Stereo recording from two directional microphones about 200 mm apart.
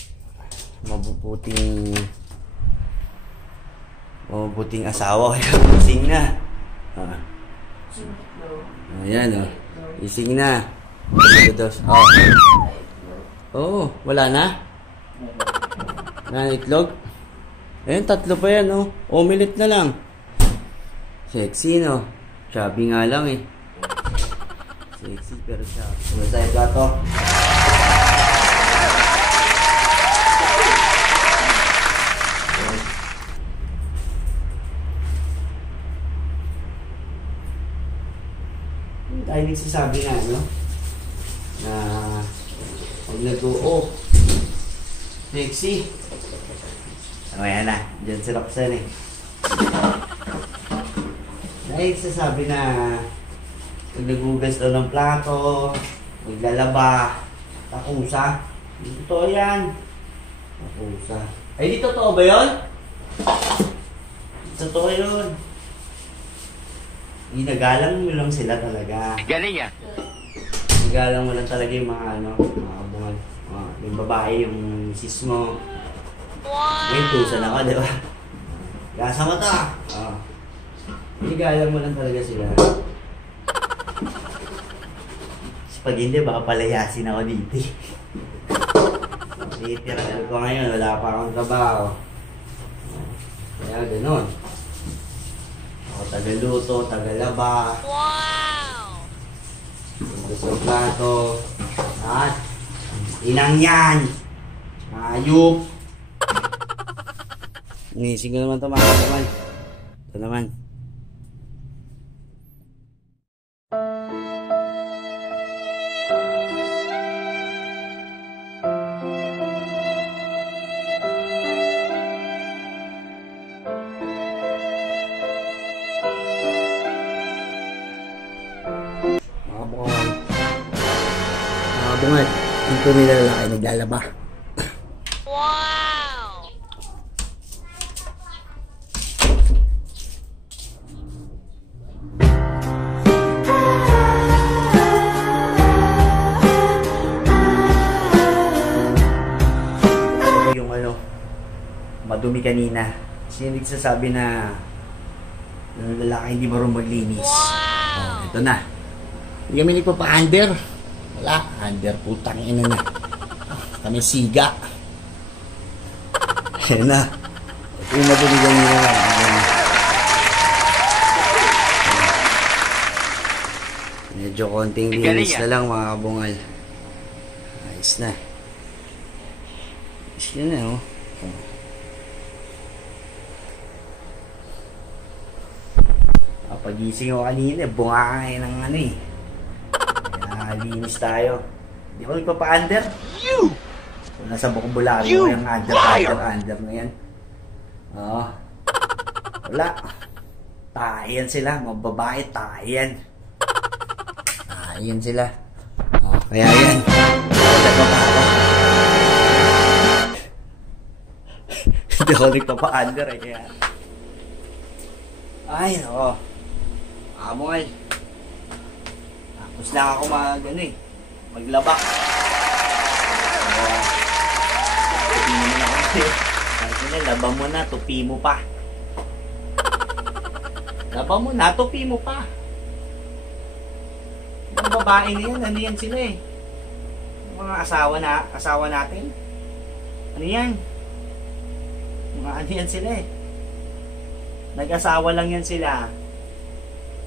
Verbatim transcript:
mabubuting mabubuting asawa kaya ising na. Ah. Ayan o. Oh. Ising na. Oh. Oh, wala na? Wala na itlog? Ayan, tatlo pa yan oh. Omelette na lang. Sexy no? Chubby nga lang eh. Sexy pero chubby. Masaya ka to? Tayo nagsasabi na ano? Na pag nag-o-o sexy. O yan na. Diyan si Roxanne eh. Dahil sasabi na pag nagugas daw ng plato, maglalaba, takusa. Hindi totoo yan. Takusa. Ay, di totoo ba yun? Totoo yun. Ginagalang mo lang sila talaga. Galing yan. Ginagalang mo lang talaga yung mga ano, mga kabungan. Uh, yung babae, yung misis mo. Wow! May tusan ako, di ba? Gasa mo to. Uh, Ginagalang mo lang talaga sila. Pag hindi, baka palayasin ako dito. Titiragal ko ngayon, wala pa akong trabaho. Kaya ganun. Ako tagaluto, tagalaba. Wow! Gusto sa plato. At inang yan. Ayup. Ngising ko naman ito mga naman. Ito naman. Bungat, dito nila lalaki naglalaba. Wow! Yung ano, madumi kanina. Kasi nagsasabi na yung lalaki hindi marunong maglinis. Wow! Oh, ito na. Hindi kami nagpapa-under. Wala, under putang ina na. Kami siga. Ayan na. Ito yung matuligan nyo na lang. Medyo konting linis na lang mga kabungal. Ayos na. Ayos yun na oh. Pagising ko kanina, bunga kayo ng ano eh. Linis tayo. Hindi ko nagpapa-under. Kung nasa bukbulari ko yung under, under, under na yan. Oo. Wala. Tayan sila. Mga babae, tayan. Tayan sila. Oo, kaya yan. Wala ko pa ako. Hindi ko nagpapa-under eh. Kaya. Ay, oo. Amoy. Tapos lang ako mag, ano eh, maglaba. So, tupi mo na kasi. Sabi na, laba mo na, tupi mo pa. Laba mo na, tupi mo pa. Ang babae na yan, ano yan sila eh. Mga asawa na, asawa natin. Ano yan? Mga ano yan sila eh. Nag-asawa lang yan sila.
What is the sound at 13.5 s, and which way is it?
Speech, 15° left (ahead or behind).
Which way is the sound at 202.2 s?
10° left (ahead or behind).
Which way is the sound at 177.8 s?
5° left (ahead or behind).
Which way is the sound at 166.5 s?
25° left (ahead or behind).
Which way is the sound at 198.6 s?
Centre (ahead or behind).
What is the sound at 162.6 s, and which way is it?
Speech, centre (ahead or behind).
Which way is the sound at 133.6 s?
10° left (ahead or behind).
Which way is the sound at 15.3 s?
Centre (ahead or behind).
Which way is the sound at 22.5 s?
10° left (ahead or behind).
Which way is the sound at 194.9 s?
Centre (ahead or behind).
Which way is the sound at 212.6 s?
5° left (ahead or behind).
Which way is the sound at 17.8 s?
Centre (ahead or behind).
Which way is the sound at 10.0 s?
10° left (ahead or behind).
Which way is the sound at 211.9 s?
55° left (ahead or behind).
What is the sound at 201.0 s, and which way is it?
Speech, 10° left (ahead or behind).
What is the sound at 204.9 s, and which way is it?
Speech, 20° left (ahead or behind).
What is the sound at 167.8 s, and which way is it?
Applause, centre (ahead or behind).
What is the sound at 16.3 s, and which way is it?
Speech, 20° left (ahead or behind).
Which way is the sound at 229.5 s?
Centre (ahead or behind).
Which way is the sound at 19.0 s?
35° left (ahead or behind).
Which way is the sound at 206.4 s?
Centre (ahead or behind).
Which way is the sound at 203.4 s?
Centre (ahead or behind).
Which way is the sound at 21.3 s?
15° left (ahead or behind).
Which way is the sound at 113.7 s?
Centre (ahead or behind).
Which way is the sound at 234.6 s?
Centre (ahead or behind).